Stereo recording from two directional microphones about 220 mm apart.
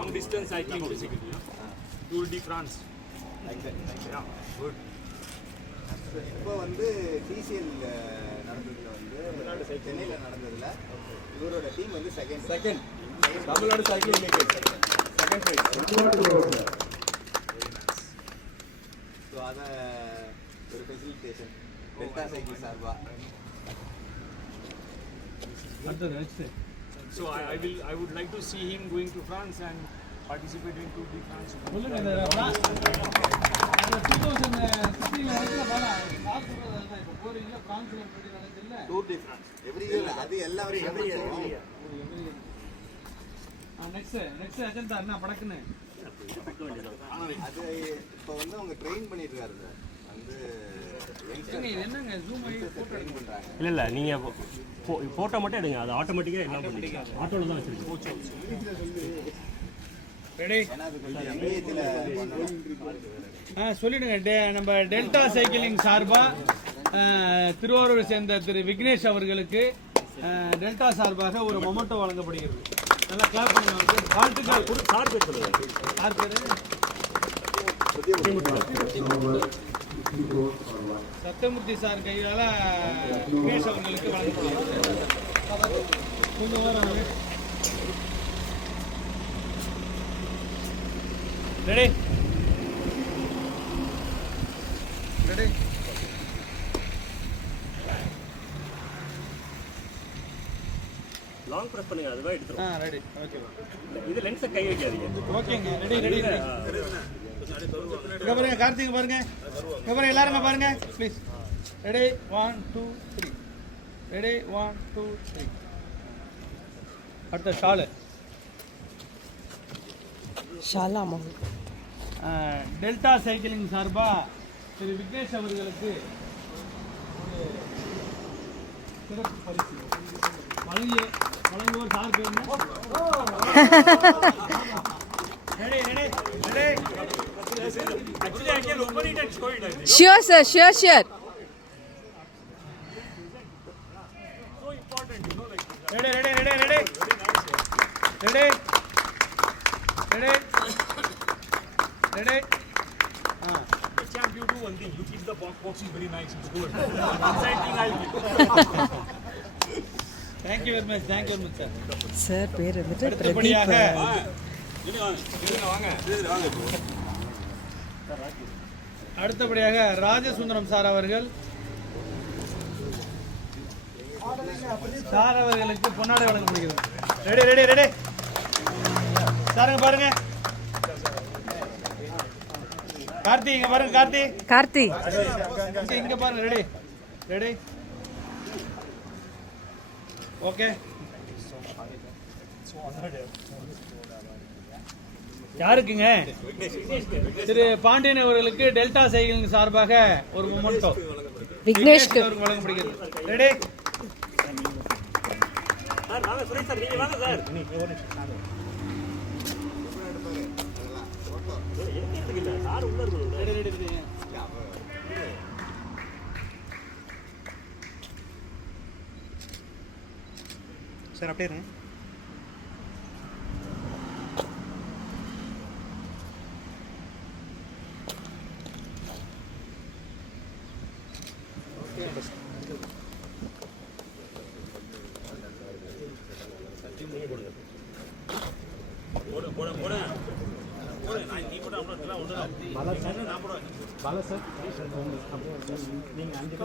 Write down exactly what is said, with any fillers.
Long distance cycling basically. Tour de France. Like that. Like that. Yeah. Good. இப்போ வந்து TCL நடந்ததுல வந்து சென்னையில நடந்ததுல இவரோட டீம் வந்து second second Tamil Nadu cycling maker second prize. So அதை ஒரு ஃபெசிலிட்டேஷன் டெல்டா சைக்கிள் சார்பா. So I, I will I would like to see him going to France and participating to the France. Tour de France. Every year. That is all every year. Next next agenda என்ன படக்குனே. அது இப்போ வந்து அவங்க train பண்ணிட்டு இருக்காரு. வந்து என்னங்க zoom ஆகி போட்டோ ட்ரெயின் பண்றாங்க. இல்ல இல்ல நீங்க போட்டோ மட்டும் எடுங்க. அது ஆட்டோமேட்டிக்கா எல்லாம் பண்ணிடுங்க. ஆட்டோல தான் வச்சிருக்கோம். ரெடி? ஆ சொல்லிடுங்க. நம்ம டெல்டா சைக்கிளிங் சார்பா திருவாரூரை சேர்ந்த திரு விக்னேஷ் அவர்களுக்கு டெல்டா சார்பாக ஒரு மொமெண்டோ வழங்கப்படுகிறது. நல்லா கிளாப் பண்ணுங்க. வாழ்த்துக்கள். சார் பேர் சொல்லுங்க. சார் பேர் சத்யமூர்த்தி சார் கையால விக்னேஷ் அவர்களுக்கு வழங்கப்படுகிறது. கொஞ்சம் வராங்க. ரெடி? ரெடி? லாங் பிரஸ் பண்ணுங்க. அதுவா எடுத்துறோம். ஆ ரெடி. ஓகே. இது லென்ஸை கை வைக்காதீங்க. ஓகேங்க. Ready ready ready. இங்க பாருங்க கார்த்திக் பாருங்க. இங்க பாருங்க எல்லாரும் பாருங்க please. Ready one two three. Ready one two three. அடுத்த ஷால். ஷாலாமா. டெல்டா சைக்கிளிங் சார்பா திரு விக்னேஷ் அவர்களுக்கு ஒரு சிறப்பு பரிசு வழங்கிய வழங்குவோர் சார் பேர் Sure sir, sure sure. So important, you know, like ready ready ready ready ready ready ready. Ah, champ, you do one thing. You keep the box. Box is very nice. It's good. Exciting. I'll keep. Thank you very much. Thank you very much, sir. Sir, பேர் வந்துட்டு பிரதீப். அடுத்தபடியாக Rajasundaram sir அவர்கள் sir அவர்களுக்கு பொன்னாடை வழங்கப்படுகிறது. Ready ready ready சாருங்க பாருங்க. கார்த்தி இங்க பாருங்க. கார்த்தி கார்த்தி இங்க பாருங்க. Ready ready okay. யாருக்குங்க? திரு பாண்டியன் அவர்களுக்கு டெல்டா சைக்கிளிங் சார்பாக ஒரு மொமெண்டோ விக்னேஷ் அவர்களுக்கு வழங்கப்படுகிறது. ரெடி? சார் வாங்க சுரேஷ் சார் நீங்க வாங்க சார். நீ ஒரு நிமிஷம் எங்க இருக்கீங்க சார்? உள்ள இருக்கீங்க. Ready ready ready. சார் அப்படியே இருங்க. பாலா சார், பாலா சார் நீங்கள் அஞ்சு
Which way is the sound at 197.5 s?
50° right (ahead or behind).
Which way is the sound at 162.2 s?
20° left (ahead or behind).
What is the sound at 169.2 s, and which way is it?
A man's voice, 35° right (ahead or behind).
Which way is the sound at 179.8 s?
35° right (ahead or behind).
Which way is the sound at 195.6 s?
45° right (ahead or behind).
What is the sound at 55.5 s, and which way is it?
Speech, 20° right (ahead or behind).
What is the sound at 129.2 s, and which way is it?
Speech, 20° right (ahead or behind).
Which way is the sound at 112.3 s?
35° right (ahead or behind).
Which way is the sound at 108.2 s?
40° right (ahead or behind).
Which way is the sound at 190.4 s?
40° right (ahead or behind).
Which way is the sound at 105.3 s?
35° right (ahead or behind).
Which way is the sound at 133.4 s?
15° left (ahead or behind).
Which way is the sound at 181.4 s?
10° right (ahead or behind).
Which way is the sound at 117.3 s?
45° right (ahead or behind).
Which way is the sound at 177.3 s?
40° right (ahead or behind).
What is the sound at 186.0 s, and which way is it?
Speech, 35° right (ahead or behind).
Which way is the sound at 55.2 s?
5° right (ahead or behind).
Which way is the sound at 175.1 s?
45° right (ahead or behind).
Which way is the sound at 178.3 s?
15° right (ahead or behind).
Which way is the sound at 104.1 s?
20° left (ahead or behind).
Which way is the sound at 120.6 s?
25° left (ahead or behind).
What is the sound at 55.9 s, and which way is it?
Speech, 40° right (ahead or behind).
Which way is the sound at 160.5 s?
30° right (ahead or behind).